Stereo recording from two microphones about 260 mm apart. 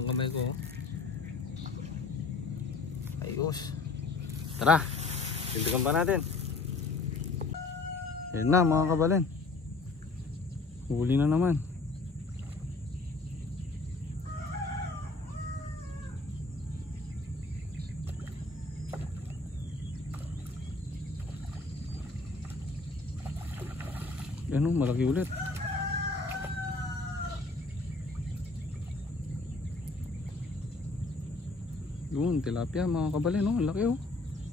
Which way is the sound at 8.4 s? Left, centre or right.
Centre.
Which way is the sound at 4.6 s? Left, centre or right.
Centre.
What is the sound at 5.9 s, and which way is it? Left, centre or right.
Speech, centre.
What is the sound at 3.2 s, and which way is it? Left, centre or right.
Speech, centre.